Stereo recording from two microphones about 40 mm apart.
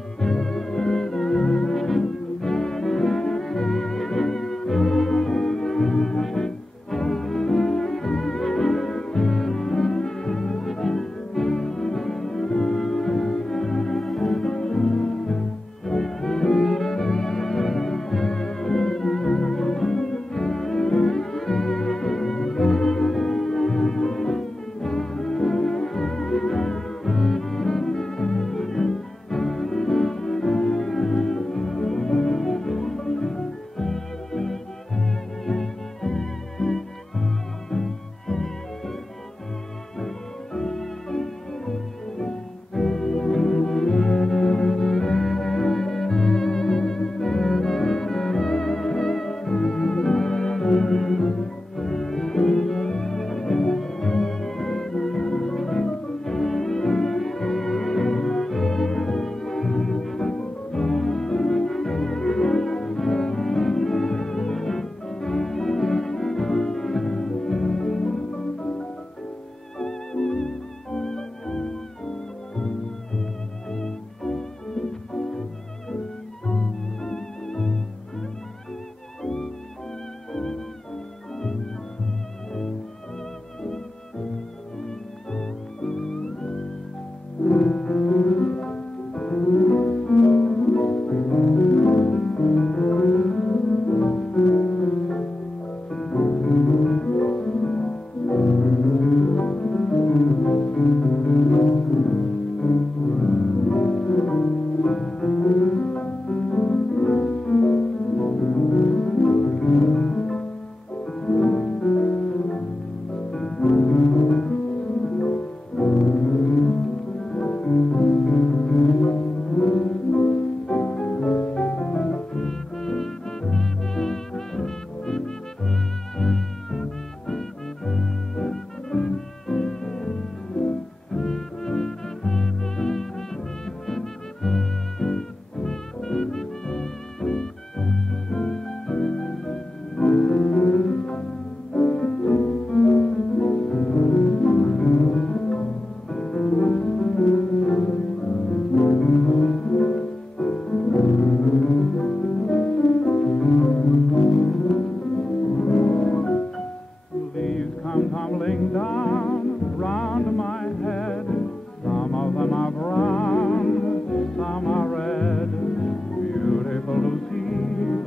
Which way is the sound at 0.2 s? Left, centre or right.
Centre.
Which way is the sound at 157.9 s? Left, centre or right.
Centre.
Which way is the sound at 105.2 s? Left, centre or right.
Centre.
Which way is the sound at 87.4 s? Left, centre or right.
Centre.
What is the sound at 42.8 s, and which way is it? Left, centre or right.
Music, centre.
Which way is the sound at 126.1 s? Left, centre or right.
Centre.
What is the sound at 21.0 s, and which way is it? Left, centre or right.
Music, centre.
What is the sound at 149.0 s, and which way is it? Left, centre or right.
Music, left.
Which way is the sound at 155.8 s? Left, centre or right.
Left.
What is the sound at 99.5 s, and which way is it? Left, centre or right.
Music, left.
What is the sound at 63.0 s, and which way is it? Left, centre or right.
Music, centre.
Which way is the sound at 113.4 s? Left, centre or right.
Centre.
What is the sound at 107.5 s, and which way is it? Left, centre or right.
Music, left.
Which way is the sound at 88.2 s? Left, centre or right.
Left.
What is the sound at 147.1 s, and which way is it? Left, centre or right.
Music, centre.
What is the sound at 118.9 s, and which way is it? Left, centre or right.
Music, left.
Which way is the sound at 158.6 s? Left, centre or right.
Centre.